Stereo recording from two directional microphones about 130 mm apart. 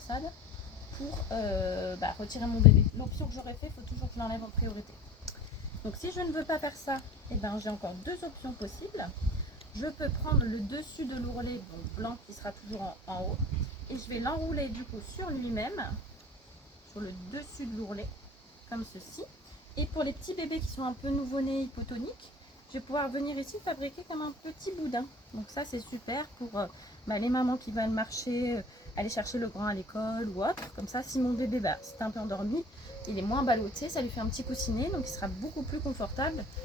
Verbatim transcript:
pour euh, bah, retirer mon bébé. L'option que j'aurais fait, il faut toujours que je l'enlève en priorité. Donc si je ne veux pas faire ça, eh ben, j'ai encore deux options possibles. Je peux prendre le dessus de l'ourlet bon, blanc qui sera toujours en, en haut et je vais l'enrouler du coup sur lui-même, sur le dessus de l'ourlet, comme ceci. Et pour les petits bébés qui sont un peu nouveau-nés hypotoniques, je vais pouvoir venir ici fabriquer comme un petit boudin. Donc ça c'est super pour euh, bah, les mamans qui veulent marcher, euh, aller chercher le grand à l'école ou autre. Comme ça, si mon bébé bah, s'est un peu endormi, il est moins ballotté, ça lui fait un petit coussinet, donc il sera beaucoup plus confortable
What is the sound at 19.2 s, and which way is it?
A woman's voice, 25° left (ahead or behind).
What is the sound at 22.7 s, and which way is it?
A woman's voice, 35° left (ahead or behind).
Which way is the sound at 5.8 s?
25° left (ahead or behind).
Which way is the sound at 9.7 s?
30° left (ahead or behind).